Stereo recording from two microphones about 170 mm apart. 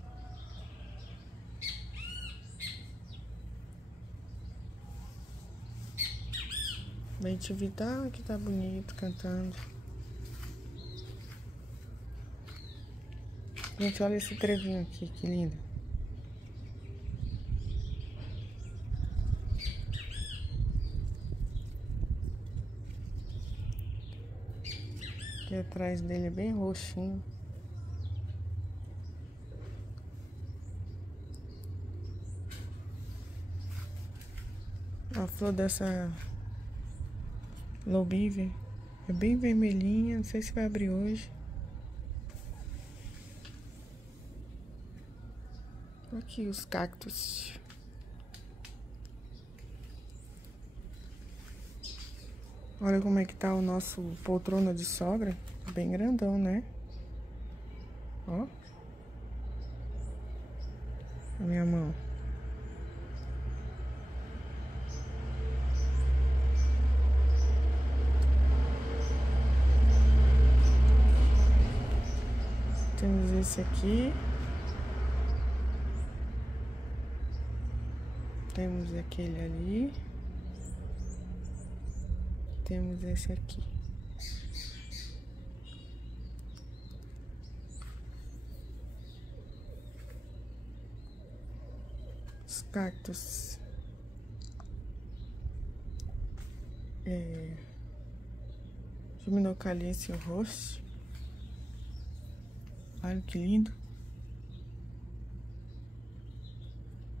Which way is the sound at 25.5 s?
10° left (ahead or behind).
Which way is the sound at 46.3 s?
Centre (ahead or behind).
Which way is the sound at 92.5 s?
Centre (ahead or behind).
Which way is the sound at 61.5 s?
10° right (ahead or behind).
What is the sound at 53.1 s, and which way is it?
A woman's voice, 15° right (ahead or behind).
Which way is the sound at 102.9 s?
Centre (ahead or behind).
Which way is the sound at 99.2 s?
5° right (ahead or behind).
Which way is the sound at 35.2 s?
10° right (ahead or behind).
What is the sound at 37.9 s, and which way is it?
Speech, 5° right (ahead or behind).